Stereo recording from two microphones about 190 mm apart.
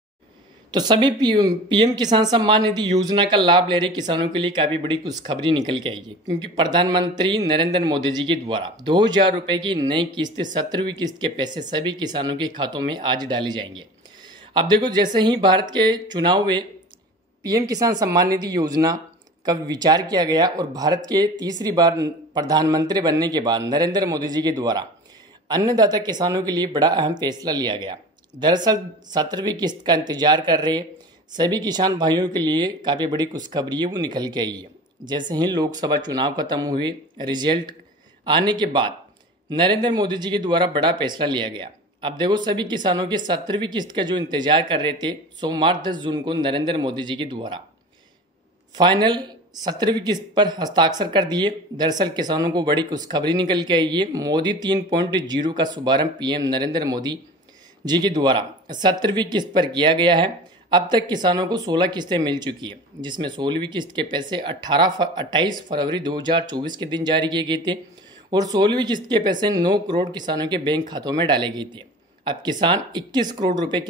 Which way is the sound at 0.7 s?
20° right (ahead or behind).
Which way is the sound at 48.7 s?
25° right (ahead or behind).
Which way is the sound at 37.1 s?
25° right (ahead or behind).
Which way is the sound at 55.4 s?
20° right (ahead or behind).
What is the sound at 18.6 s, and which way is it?
Speech, 20° right (ahead or behind).